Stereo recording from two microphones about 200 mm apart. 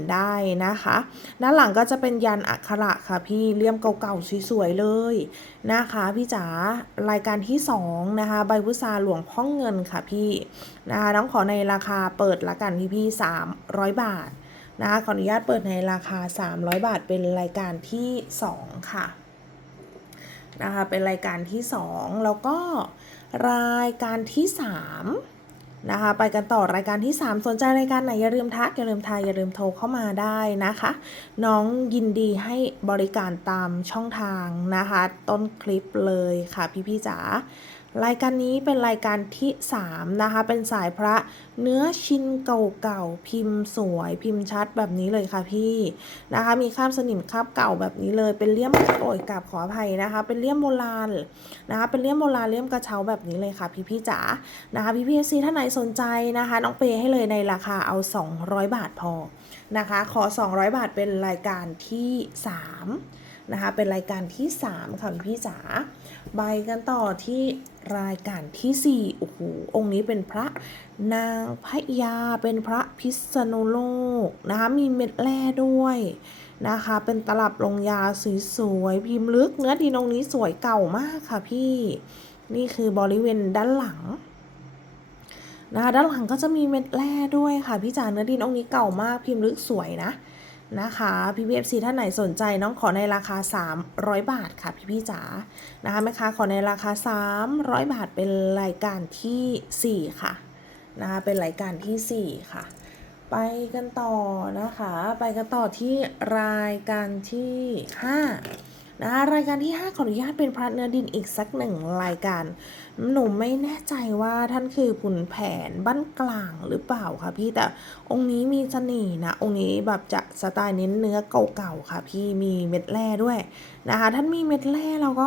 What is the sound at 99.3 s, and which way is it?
Speech, 35° left (ahead or behind).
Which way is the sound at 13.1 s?
10° left (ahead or behind).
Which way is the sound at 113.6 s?
15° left (ahead or behind).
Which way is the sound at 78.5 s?
10° left (ahead or behind).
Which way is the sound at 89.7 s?
10° left (ahead or behind).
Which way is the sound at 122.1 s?
40° left (ahead or behind).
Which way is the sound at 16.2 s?
25° right (ahead or behind).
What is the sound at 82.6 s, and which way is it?
A woman's voice, 10° left (ahead or behind).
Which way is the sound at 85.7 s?
15° left (ahead or behind).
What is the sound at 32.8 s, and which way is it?
A woman's voice, 10° left (ahead or behind).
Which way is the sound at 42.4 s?
10° left (ahead or behind).